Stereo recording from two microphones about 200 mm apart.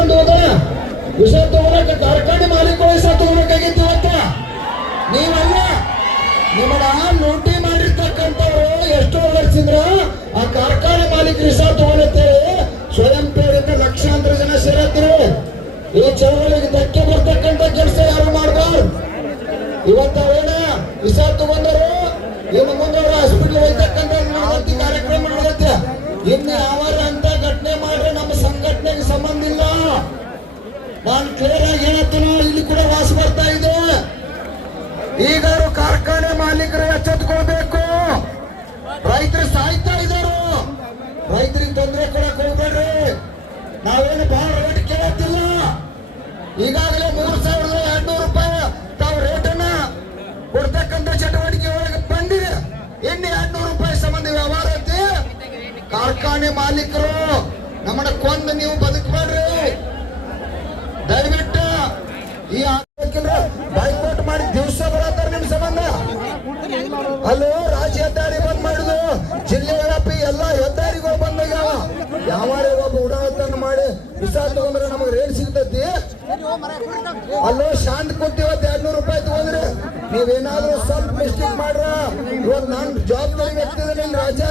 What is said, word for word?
ವಿಷ ತಗೋಬೇಕ ಕಾರ್ಖಾನೆ ಮಾಲೀಕರು ವಿಷ ತಗೋಬೇಕಾಗಿತ್ತು ಇವತ್ತ ನೀವಲ್ಲ ನಿಮ್ಮನ್ನ ಲೂಟಿ ಮಾಡಿರ್ತಕ್ಕಂಥವ್ರು ಎಷ್ಟೋ ವರ್ಷಿಂದ್ರ ಆ ಕಾರ್ಖಾನೆ ಮಾಲೀಕರು ವಿಷ ತಗೊಳತ್ತೇಳಿ ಸ್ವಯಂ ಪ್ರೇರಿತ ಲಕ್ಷಾಂತರ ಜನ ಸೇರತ್ರು ಈ ಚಳವಳಿಗೆ ಧಕ್ಕೆ ಬರ್ತಕ್ಕಂಥ ಕೆಲಸ ಯಾರು ಮಾಡಬಾರ್ದು ಇವತ್ತ ಅವೇನ ವಿಷ ತಗೊಂಡರು ಇನ್ನು ಮುಂದೆ ಹಾಸ್ಪಿಟಲ್ ಹೋಗ್ತಕ್ಕಂಥ ಕಾರ್ಯಕ್ರಮ ನಡೆಯುತ್ತೆ ಇನ್ನು ಯಾವಾಗ ಅಂತ ಘಟನೆ ಮಾಡ್ರೆ ನಮ್ಮ ಸಂಘಟನೆಗೆ ಸಂಬಂಧ ಇಲ್ಲ ನಾನು ಕ್ಲಿಯರ್ ಆಗಿ ಹೇಳತ್ತೇನೆ ಇಲ್ಲಿ ಕೂಡ ವಾಸ ಬರ್ತಾ ಇದೆ ಈಗ ಕಾರ್ಖಾನೆ ಮಾಲೀಕರು ಎಚ್ಚೆತ್ಕೊಳ್ಬೇಕು ರೈತರು ಸಾಯ್ತಾ ಇದ್ದಾರೆ ರೈತರಿಗೆ ತೊಂದರೆ ಕೊಡಕ್ ಹೋಗ್ಬೇಡ್ರಿ ನಾವೇನು ಬಹಳ ರೇಟ್ ಕೇಳತ್ತಿಲ್ಲ ಈಗಾಗಲೇ ಮೂರ್ ಸಾವಿರದ ಎರಡ್ನೂರು ರೂಪಾಯಿ ತಾವು ರೇಟನ್ನ ಕೊಡ್ತಕ್ಕಂಥ ಚಟುವಟಿಕೆ ಒಳಗೆ ಬಂದಿದೆ ಇನ್ನು ಎರಡ್ನೂರು ರೂಪಾಯಿ ಸಂಬಂಧ ವ್ಯವಹಾರ ಐತಿ ಕಾರ್ಖಾನೆ ಮಾಲೀಕರು ನಮ್ಮನ್ನ ಕೊಂದು ನೀವು ಬದುಕಬೇಡ್ರಿ ದಯವಿಟ್ಟು ಈ ಬಾಯ್ಕಾಟ್ ಮಾಡಿ ದಿವಸ ಬರತ್ತಾರ ನಿಮ್ ಸಂಬಂಧ ಅಲ್ಲೂ ರಾಜ್ಯ ಹೆದ್ದಾರಿ ಬಂದ್ ಮಾಡುದು ಜಿಲ್ಲೆ ವ್ಯಾಪಿ ಎಲ್ಲಾ ಹೆದ್ದಾರಿಗೂ ಬಂದಾಗ ಯಾವಾಗ ಒಬ್ಬ ಉಡಾವತನ ಮಾಡಿ ವಿಷ ತಗೊಂಡ್ರೆ ನಮಗೆ ರೇಟ್ ಸಿಗ್ತೈತಿ ಅಲ್ಲೋ ಶಾಂತ ಕೊಟ್ಟು ಇವತ್ತು ಎರಡ್ನೂರು ರೂಪಾಯಿ ತಗೊಂಡ್ರೆ ನೀವೇನಾದ್ರೂ ಸ್ವಲ್ಪ ಮಿಸ್ಟೇಕ್ ಮಾಡ್ರ ಇವತ್ತು ನಾನು ಜವಾಬ್ದಾರಿ ವ್ಯಕ್ತಿ ರಾಜ್ಯ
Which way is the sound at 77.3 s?
5° left (ahead or behind).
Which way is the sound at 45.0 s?
35° right (ahead or behind).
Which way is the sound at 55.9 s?
15° right (ahead or behind).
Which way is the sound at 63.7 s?
5° right (ahead or behind).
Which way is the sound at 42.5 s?
35° right (ahead or behind).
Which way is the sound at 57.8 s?
20° right (ahead or behind).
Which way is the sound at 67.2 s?
Centre (ahead or behind).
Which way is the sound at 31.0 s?
35° right (ahead or behind).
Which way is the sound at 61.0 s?
25° right (ahead or behind).